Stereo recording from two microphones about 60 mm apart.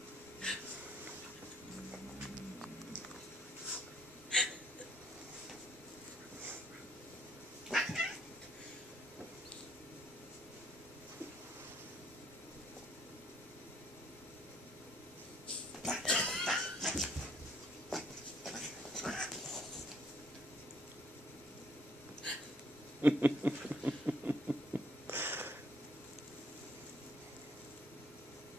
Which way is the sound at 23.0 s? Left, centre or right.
Right.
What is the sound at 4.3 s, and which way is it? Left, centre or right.
Gasp, centre.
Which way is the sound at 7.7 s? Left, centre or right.
Centre.